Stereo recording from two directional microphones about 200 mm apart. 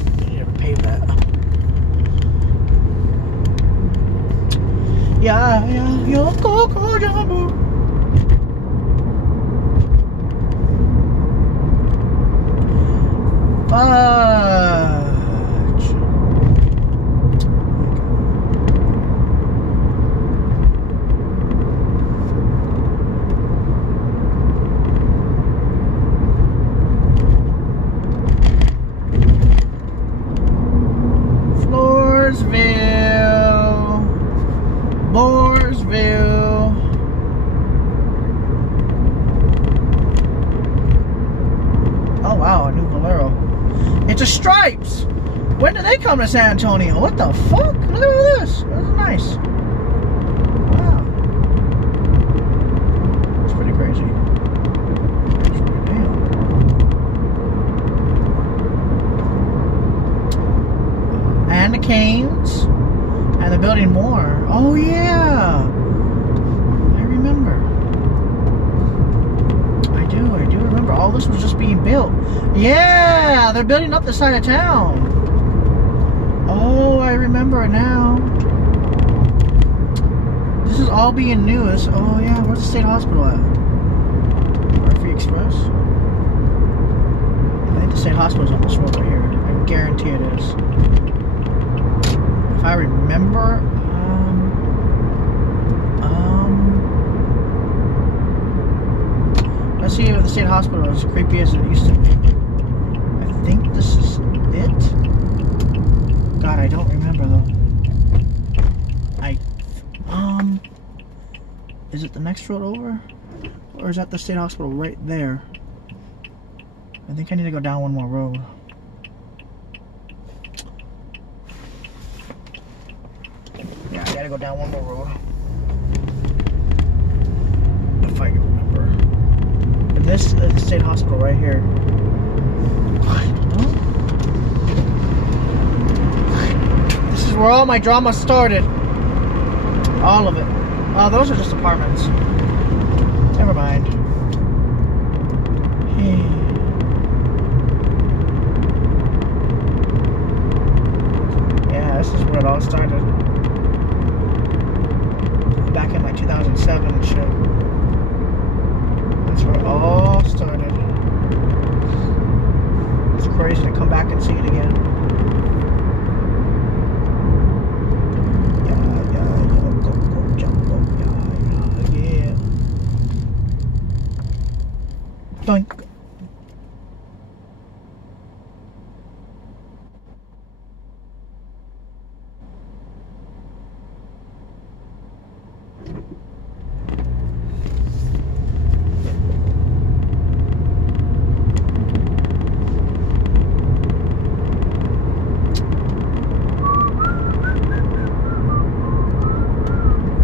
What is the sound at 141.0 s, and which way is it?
Speech, 30° right (ahead or behind).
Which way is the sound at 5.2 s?
20° right (ahead or behind).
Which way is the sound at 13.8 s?
20° right (ahead or behind).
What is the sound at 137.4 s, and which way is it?
Speech, 25° right (ahead or behind).